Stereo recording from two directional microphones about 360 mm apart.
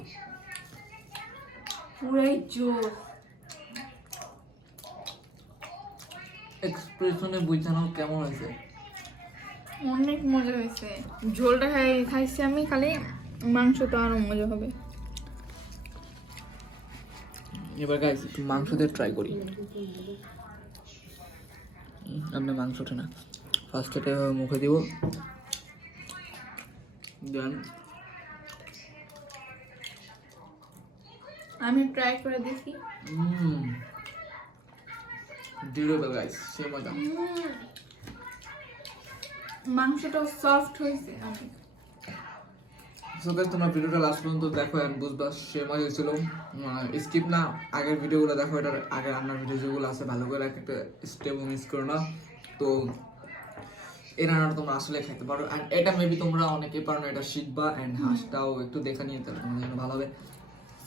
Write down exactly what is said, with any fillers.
পুরাই জোর এক্সপ্রেশনে বুঝানো কেমন হয়েছে? অনেক মজা হয়েছে। ঝোলটা খাই খাইছি আমি, খালি মাংস তো আরো মজা হবে। এবার গাইস একটু মাংস দিয়ে ট্রাই করি। আমরা মাংস ওঠে না, ফার্স্ট এটা মুখে দিব, দেন আমি ট্রাই করে দেখি। হুম ডিউরেবল গাইস, সে মজা। মাংসটা সফট হয়েছে অনেক। সো গাইস তোমরা ভিডিওটা লাস্ট পর্যন্ত দেখো এন্ড বুঝবা সে মজা হয়েছিল। স্কিপ না, আগের ভিডিওগুলো দেখো, এটার আগের রান্নার ভিডিও যেগুলো আছে ভালো করে একটা স্টেপও মিস করো না। তো এই রান্নাটা তোমরা আসলে খাইতে পারো অ্যান্ড এটা মেবি তোমরা অনেকেই পারো না, এটা শিখবা অ্যান্ড হাঁসটাও একটু দেখে নিয়ে তাহলে তোমাদের জন্য ভালো হবে।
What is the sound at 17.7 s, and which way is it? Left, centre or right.
A man's voice, centre.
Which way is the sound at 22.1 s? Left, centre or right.
Centre.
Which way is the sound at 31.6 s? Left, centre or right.
Centre.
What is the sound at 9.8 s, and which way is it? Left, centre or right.
A woman's voice, centre.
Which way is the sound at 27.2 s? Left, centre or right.
Centre.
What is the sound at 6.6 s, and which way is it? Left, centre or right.
A man's voice, centre.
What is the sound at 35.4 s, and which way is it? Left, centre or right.
Speech, centre.